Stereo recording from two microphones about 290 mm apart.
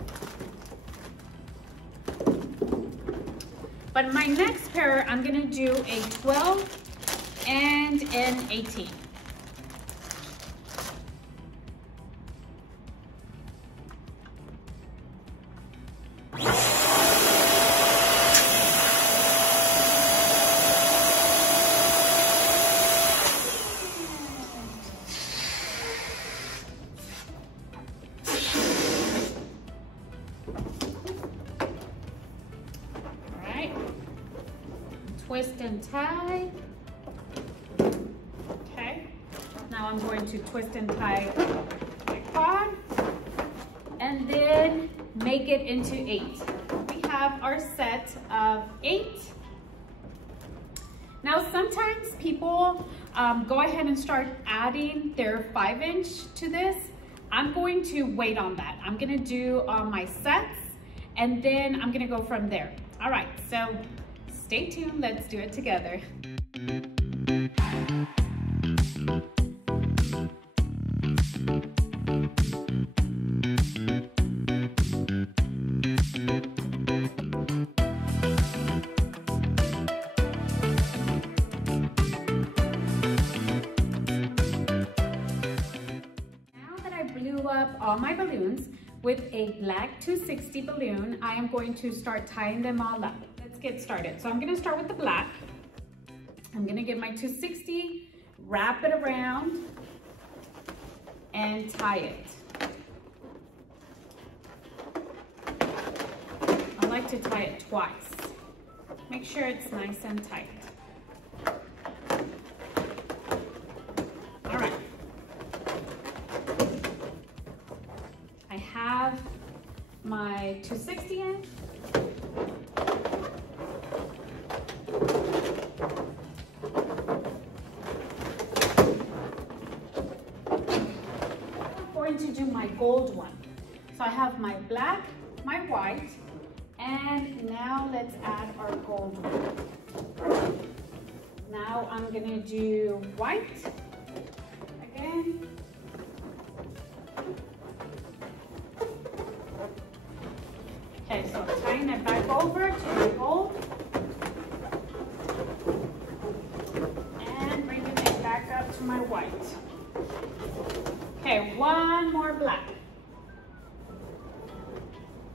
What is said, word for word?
But my next pair, I'm gonna do a twelve and an eighteen. Twist and tie. Okay, now I'm going to twist and tie my quad and then make it into eight. We have our set of eight. Now sometimes people um, go ahead and start adding their five inch to this. I'm going to wait on that. I'm gonna do uh, my sets and then I'm gonna go from there. All right, so stay tuned, let's do it together. Now that I blew up all my balloons with a black two sixty balloon, I am going to start tying them all up. Get started. So I'm going to start with the black. I'm going to get my two sixty, wrap it around and tie it. I like to tie it twice. Make sure it's nice and tight. All right. I have my two sixty in. To do my gold one. So I have my black, my white, and now let's add our gold one. Now I'm gonna do white again. Okay, so I'm tying it back over to my gold and bringing it back up to my white. Okay, one more black.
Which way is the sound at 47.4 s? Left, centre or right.
Centre.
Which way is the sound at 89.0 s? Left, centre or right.
Centre.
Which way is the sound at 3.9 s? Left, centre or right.
Centre.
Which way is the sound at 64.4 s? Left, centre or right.
Centre.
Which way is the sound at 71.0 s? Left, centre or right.
Centre.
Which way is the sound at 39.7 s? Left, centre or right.
Centre.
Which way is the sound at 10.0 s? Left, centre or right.
Centre.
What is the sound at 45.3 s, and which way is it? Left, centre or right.
A woman's voice, centre.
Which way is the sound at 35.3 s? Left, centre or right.
Centre.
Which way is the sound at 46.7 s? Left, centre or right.
Centre.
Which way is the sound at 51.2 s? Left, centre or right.
Centre.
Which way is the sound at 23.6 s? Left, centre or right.
Centre.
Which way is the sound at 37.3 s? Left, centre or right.
Centre.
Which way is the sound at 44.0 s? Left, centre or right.
Centre.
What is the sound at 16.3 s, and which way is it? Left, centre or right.
Vacuum cleaner, centre.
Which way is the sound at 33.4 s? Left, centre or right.
Centre.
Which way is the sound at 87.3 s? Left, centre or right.
Centre.